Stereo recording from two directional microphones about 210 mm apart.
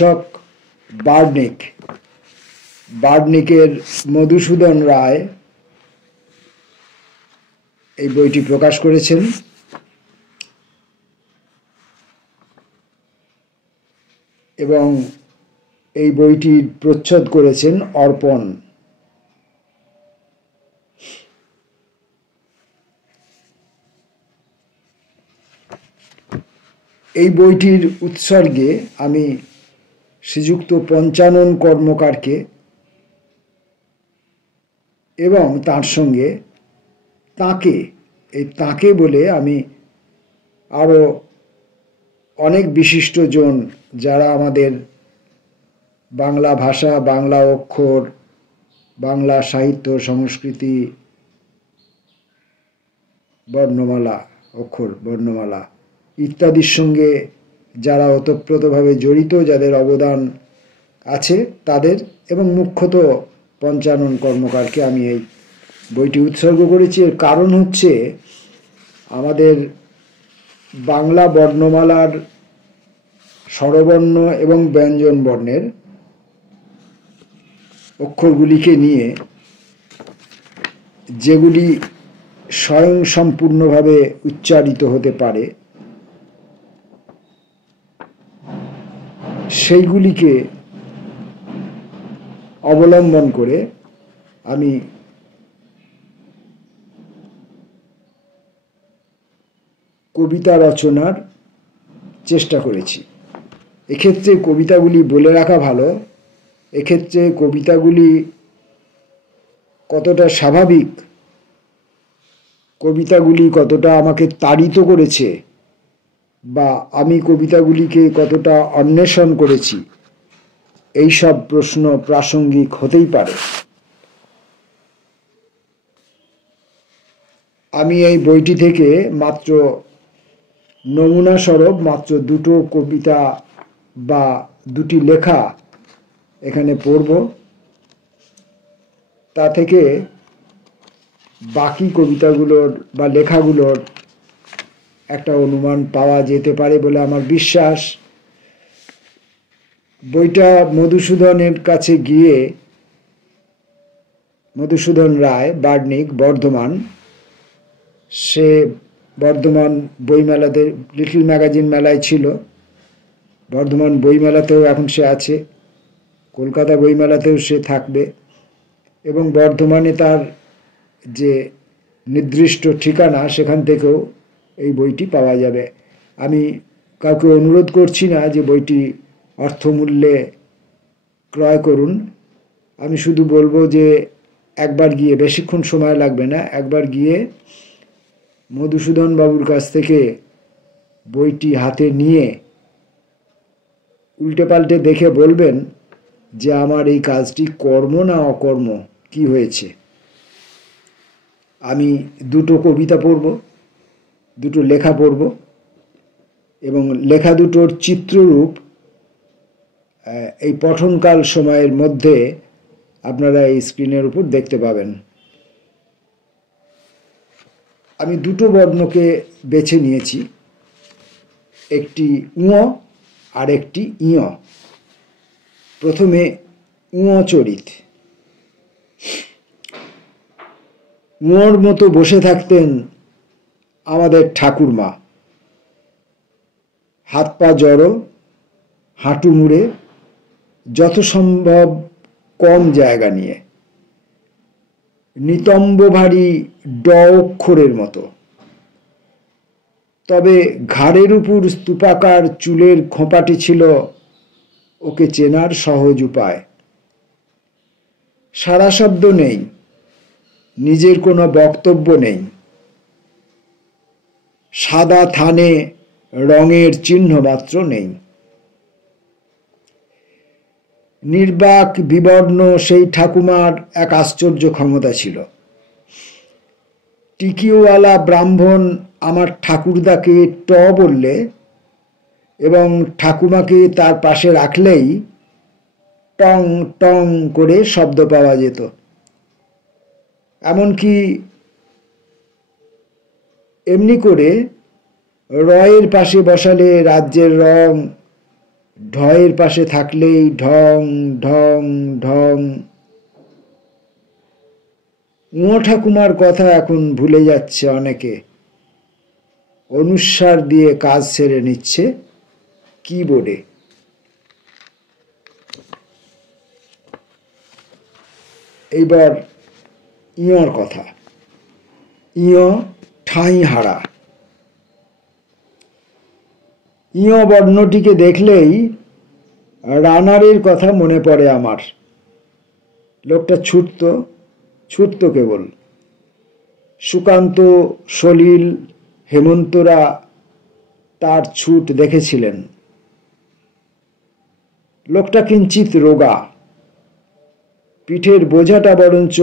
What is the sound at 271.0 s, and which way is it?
A man's voice, 40° left (ahead or behind).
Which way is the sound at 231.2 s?
35° left (ahead or behind).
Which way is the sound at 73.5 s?
40° left (ahead or behind).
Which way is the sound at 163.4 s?
35° left (ahead or behind).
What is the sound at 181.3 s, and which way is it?
Speech, 40° left (ahead or behind).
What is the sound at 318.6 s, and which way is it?
A man's voice, 40° left (ahead or behind).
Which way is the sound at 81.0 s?
40° left (ahead or behind).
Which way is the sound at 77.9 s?
40° left (ahead or behind).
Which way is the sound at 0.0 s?
40° left (ahead or behind).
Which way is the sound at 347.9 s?
35° left (ahead or behind).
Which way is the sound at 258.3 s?
40° left (ahead or behind).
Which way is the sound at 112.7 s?
35° left (ahead or behind).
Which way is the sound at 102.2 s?
35° left (ahead or behind).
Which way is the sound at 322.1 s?
35° left (ahead or behind).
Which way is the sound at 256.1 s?
40° left (ahead or behind).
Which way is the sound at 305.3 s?
40° left (ahead or behind).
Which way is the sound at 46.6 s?
40° left (ahead or behind).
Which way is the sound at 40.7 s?
40° left (ahead or behind).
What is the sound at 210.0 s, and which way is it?
A man's voice, 35° left (ahead or behind).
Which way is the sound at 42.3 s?
40° left (ahead or behind).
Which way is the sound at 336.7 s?
35° left (ahead or behind).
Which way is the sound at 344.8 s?
35° left (ahead or behind).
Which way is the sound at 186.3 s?
40° left (ahead or behind).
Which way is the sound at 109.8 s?
40° left (ahead or behind).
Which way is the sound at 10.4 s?
40° left (ahead or behind).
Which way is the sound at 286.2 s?
40° left (ahead or behind).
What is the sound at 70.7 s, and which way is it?
A man's voice, 40° left (ahead or behind).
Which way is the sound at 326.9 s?
35° left (ahead or behind).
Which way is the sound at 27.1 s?
40° left (ahead or behind).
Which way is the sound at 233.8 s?
35° left (ahead or behind).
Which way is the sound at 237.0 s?
40° left (ahead or behind).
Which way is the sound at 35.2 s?
40° left (ahead or behind).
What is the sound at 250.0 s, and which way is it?
A man's voice, 40° left (ahead or behind).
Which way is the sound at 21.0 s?
35° left (ahead or behind).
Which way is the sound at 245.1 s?
35° left (ahead or behind).